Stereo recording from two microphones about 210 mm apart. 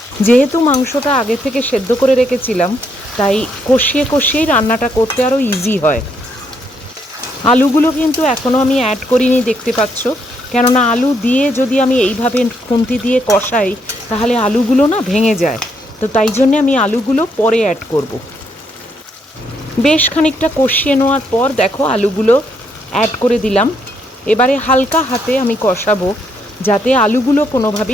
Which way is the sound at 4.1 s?
10° left (ahead or behind).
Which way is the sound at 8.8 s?
35° left (ahead or behind).